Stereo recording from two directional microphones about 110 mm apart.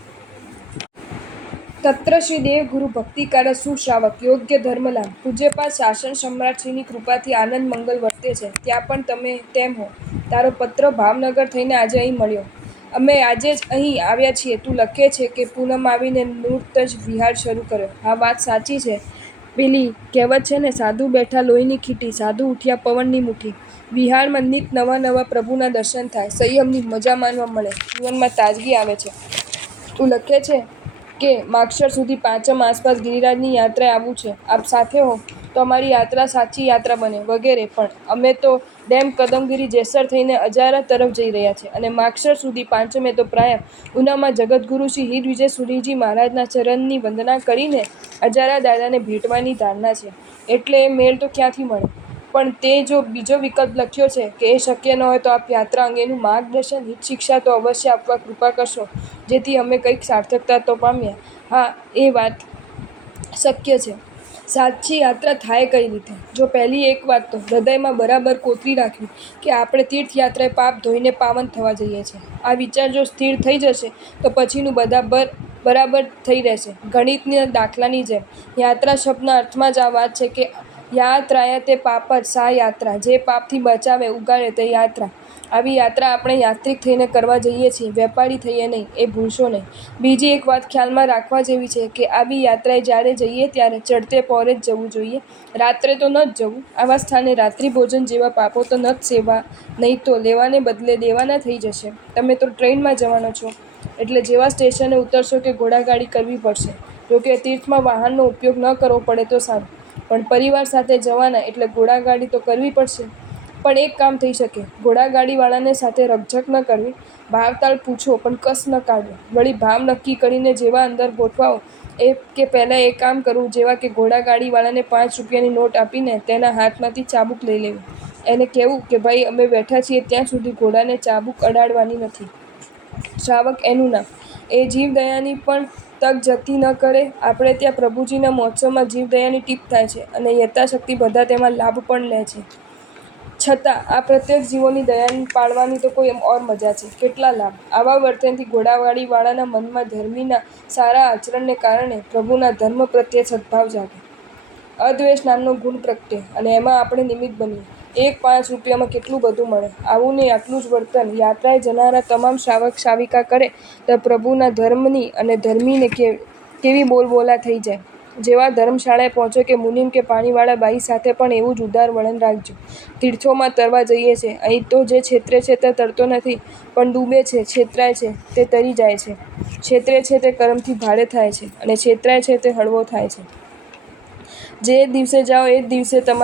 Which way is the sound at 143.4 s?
90° right.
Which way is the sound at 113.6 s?
70° right (ahead or behind).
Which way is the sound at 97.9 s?
60° right (ahead or behind).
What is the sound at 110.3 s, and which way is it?
A woman's voice, 75° right (ahead or behind).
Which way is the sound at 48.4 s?
75° right (ahead or behind).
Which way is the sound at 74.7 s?
90° right.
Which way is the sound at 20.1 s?
20° right (ahead or behind).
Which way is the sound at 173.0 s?
55° right (ahead or behind).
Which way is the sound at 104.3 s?
85° right.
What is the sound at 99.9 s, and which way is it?
A woman's voice, 90° right.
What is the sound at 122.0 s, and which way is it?
A woman's voice, 75° right (ahead or behind).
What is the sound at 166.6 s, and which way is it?
Speech, 15° right (ahead or behind).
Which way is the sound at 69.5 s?
75° right (ahead or behind).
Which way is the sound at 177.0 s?
10° right (ahead or behind).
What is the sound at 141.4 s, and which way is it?
Speech, 90° right.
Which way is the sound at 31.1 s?
75° right (ahead or behind).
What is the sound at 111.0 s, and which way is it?
A woman's voice, 80° right.